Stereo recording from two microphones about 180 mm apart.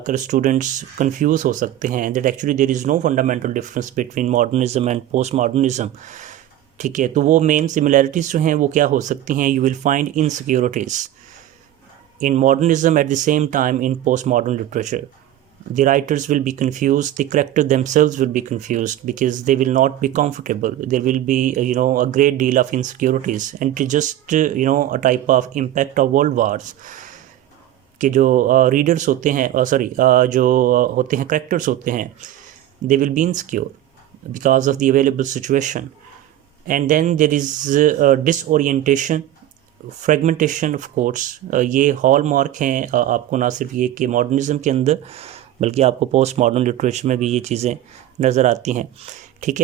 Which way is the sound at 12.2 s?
45° right (ahead or behind).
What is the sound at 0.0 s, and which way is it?
Speech, 45° right (ahead or behind).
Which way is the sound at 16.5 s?
45° right (ahead or behind).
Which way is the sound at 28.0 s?
45° right (ahead or behind).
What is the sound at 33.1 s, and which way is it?
Speech, 45° right (ahead or behind).